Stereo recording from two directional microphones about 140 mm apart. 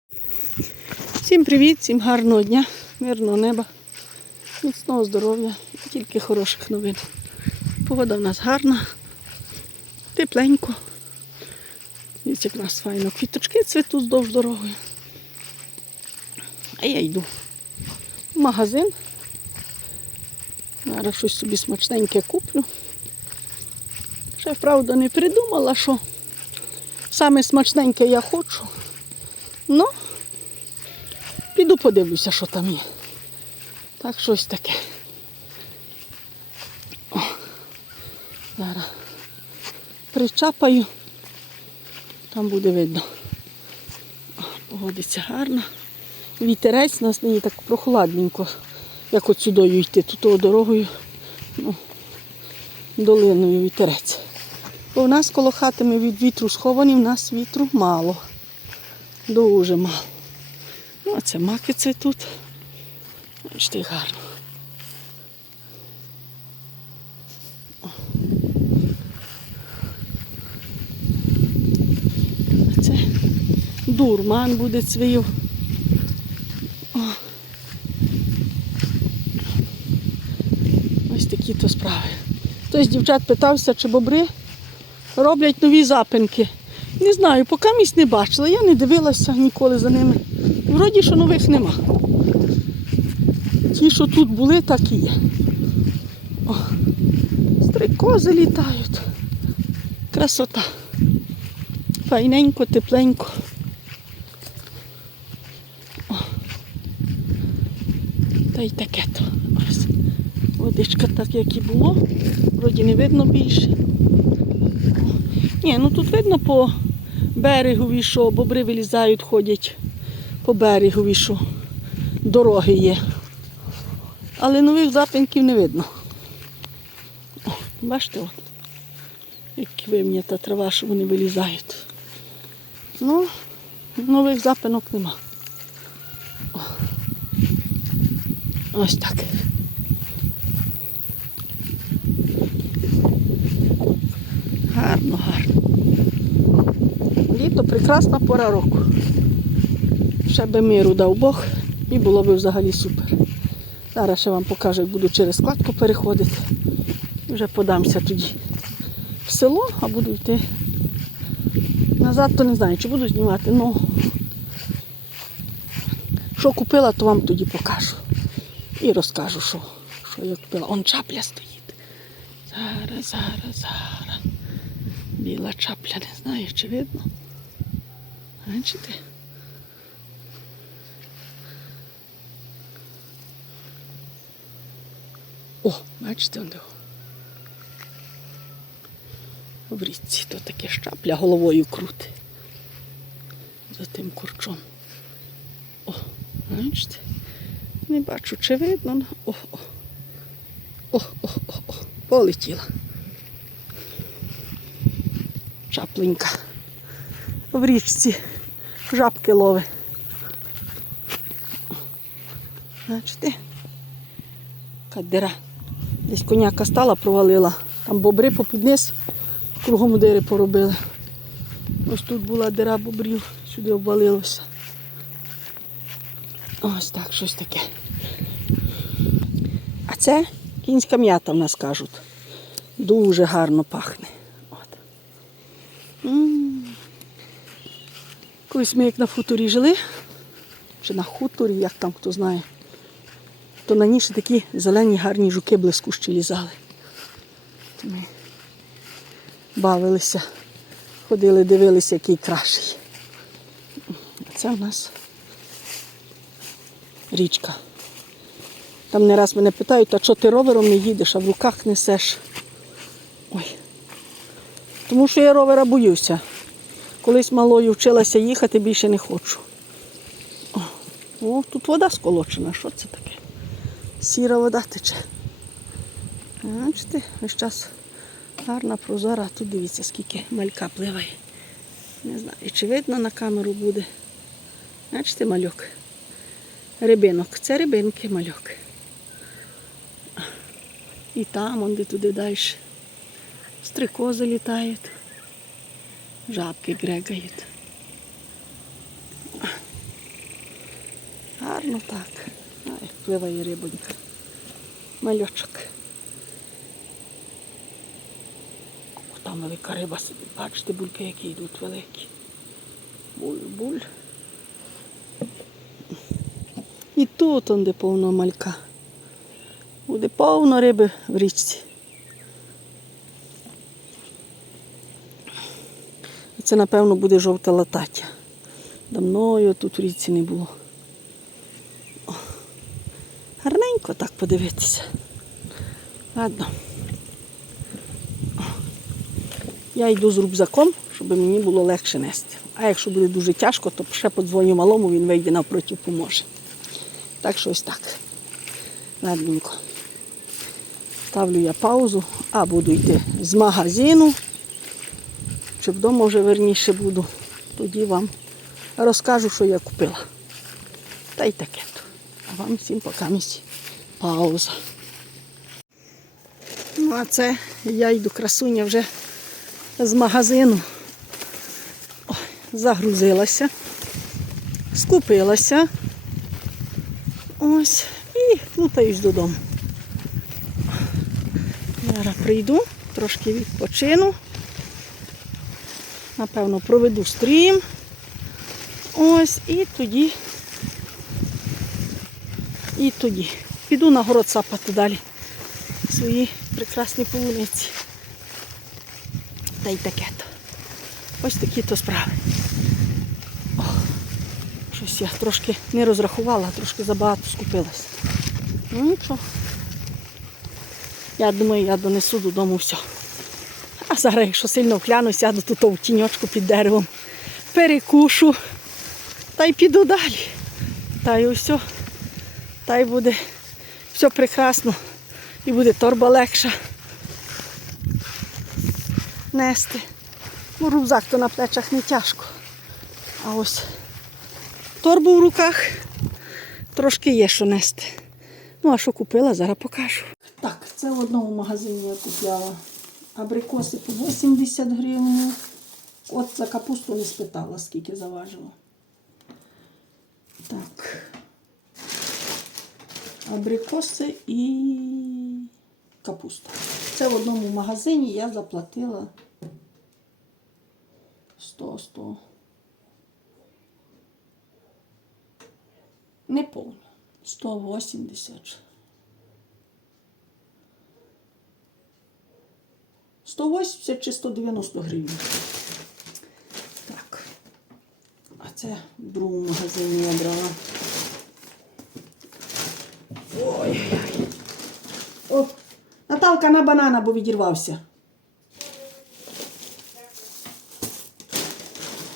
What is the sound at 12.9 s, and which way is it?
Speech, 5° left (ahead or behind).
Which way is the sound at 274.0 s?
25° right (ahead or behind).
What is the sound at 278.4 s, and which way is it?
Insect, 15° right (ahead or behind).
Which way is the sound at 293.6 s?
10° right (ahead or behind).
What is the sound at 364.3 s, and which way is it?
Speech, 15° right (ahead or behind).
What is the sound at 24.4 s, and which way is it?
Speech, 25° right (ahead or behind).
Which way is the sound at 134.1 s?
15° right (ahead or behind).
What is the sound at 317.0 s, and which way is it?
Speech, 20° right (ahead or behind).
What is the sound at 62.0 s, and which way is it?
Speech, 20° right (ahead or behind).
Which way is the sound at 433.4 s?
20° right (ahead or behind).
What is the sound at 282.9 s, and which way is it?
Speech, 15° right (ahead or behind).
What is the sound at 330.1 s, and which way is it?
Speech, 20° right (ahead or behind).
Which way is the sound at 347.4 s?
25° right (ahead or behind).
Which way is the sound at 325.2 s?
50° right (ahead or behind).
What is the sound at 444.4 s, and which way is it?
Speech, 30° left (ahead or behind).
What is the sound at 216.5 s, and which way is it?
Speech, 10° right (ahead or behind).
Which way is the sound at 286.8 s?
10° right (ahead or behind).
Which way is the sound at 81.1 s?
30° right (ahead or behind).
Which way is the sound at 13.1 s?
15° right (ahead or behind).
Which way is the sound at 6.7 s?
5° right (ahead or behind).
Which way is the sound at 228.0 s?
15° right (ahead or behind).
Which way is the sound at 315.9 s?
55° right (ahead or behind).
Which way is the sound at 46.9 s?
40° right (ahead or behind).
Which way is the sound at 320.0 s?
40° right (ahead or behind).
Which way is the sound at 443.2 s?
30° left (ahead or behind).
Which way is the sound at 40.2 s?
40° right (ahead or behind).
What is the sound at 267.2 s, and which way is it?
Speech, 45° right (ahead or behind).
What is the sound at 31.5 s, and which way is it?
Speech, 25° right (ahead or behind).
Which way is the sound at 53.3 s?
25° right (ahead or behind).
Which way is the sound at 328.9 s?
15° right (ahead or behind).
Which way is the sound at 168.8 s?
30° right (ahead or behind).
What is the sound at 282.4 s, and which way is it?
Speech, 20° right (ahead or behind).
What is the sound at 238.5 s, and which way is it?
Speech, 10° right (ahead or behind).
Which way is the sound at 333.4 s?
50° right (ahead or behind).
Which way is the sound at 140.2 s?
35° left (ahead or behind).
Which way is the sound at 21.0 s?
30° right (ahead or behind).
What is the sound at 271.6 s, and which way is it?
Speech, 50° right (ahead or behind).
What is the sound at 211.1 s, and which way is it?
Walk, centre (ahead or behind).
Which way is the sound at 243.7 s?
15° right (ahead or behind).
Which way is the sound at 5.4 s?
20° right (ahead or behind).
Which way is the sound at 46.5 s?
30° right (ahead or behind).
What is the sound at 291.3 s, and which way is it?
Speech, 5° right (ahead or behind).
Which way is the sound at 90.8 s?
25° right (ahead or behind).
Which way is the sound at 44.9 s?
5° right (ahead or behind).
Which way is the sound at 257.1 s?
40° right (ahead or behind).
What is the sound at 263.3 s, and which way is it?
Dog, 45° right (ahead or behind).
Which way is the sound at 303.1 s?
10° left (ahead or behind).